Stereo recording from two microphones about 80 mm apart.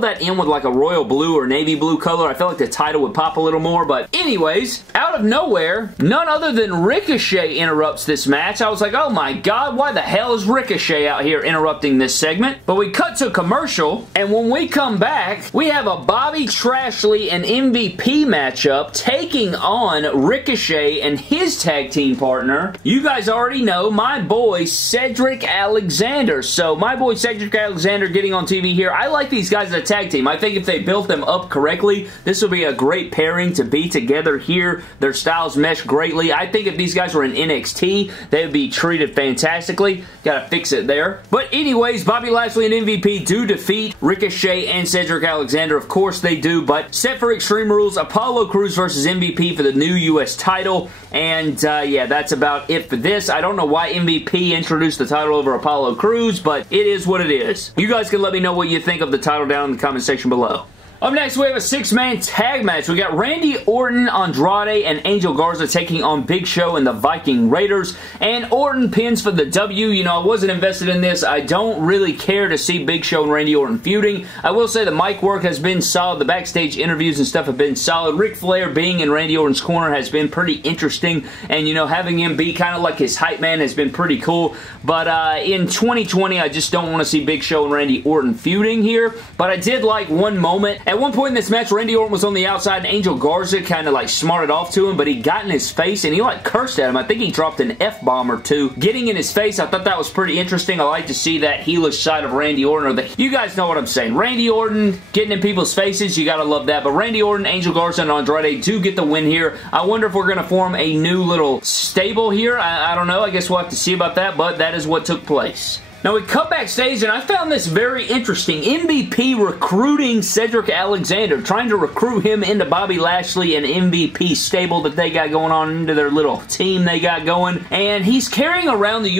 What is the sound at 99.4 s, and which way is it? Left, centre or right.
Speech, left.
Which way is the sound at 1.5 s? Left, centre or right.
Left.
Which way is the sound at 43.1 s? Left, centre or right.
Left.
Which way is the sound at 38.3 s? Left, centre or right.
Centre.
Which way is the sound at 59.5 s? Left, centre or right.
Left.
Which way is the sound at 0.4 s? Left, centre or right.
Left.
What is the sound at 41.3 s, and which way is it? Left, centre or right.
Speech, left.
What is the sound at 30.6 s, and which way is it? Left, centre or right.
Speech, centre.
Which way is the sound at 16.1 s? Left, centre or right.
Left.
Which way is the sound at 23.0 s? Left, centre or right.
Left.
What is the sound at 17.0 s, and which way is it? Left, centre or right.
Speech, left.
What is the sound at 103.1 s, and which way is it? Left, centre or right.
Speech, left.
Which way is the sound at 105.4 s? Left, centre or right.
Centre.